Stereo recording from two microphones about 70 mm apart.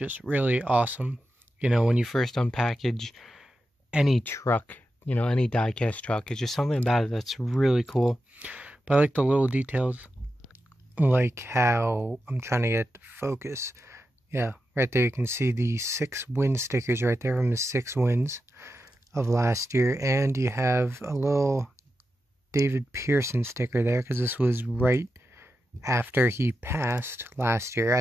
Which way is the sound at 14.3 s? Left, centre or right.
Right.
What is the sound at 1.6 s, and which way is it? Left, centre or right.
Speech, centre.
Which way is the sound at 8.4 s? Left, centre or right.
Centre.